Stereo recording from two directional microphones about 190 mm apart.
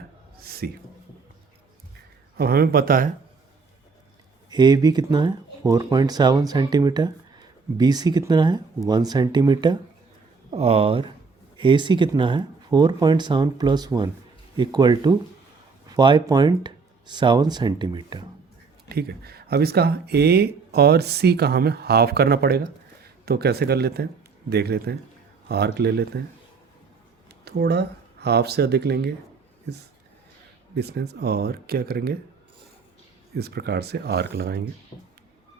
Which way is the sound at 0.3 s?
55° right (ahead or behind).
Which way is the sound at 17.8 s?
25° right (ahead or behind).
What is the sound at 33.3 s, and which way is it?
Speech, 55° right (ahead or behind).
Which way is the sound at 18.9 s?
55° right (ahead or behind).